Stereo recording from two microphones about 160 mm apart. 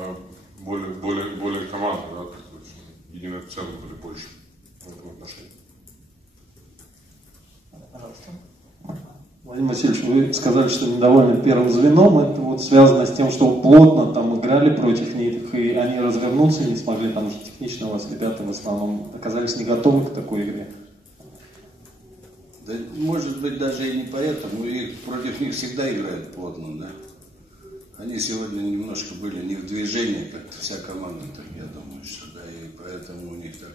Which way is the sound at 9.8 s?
35° right (ahead or behind).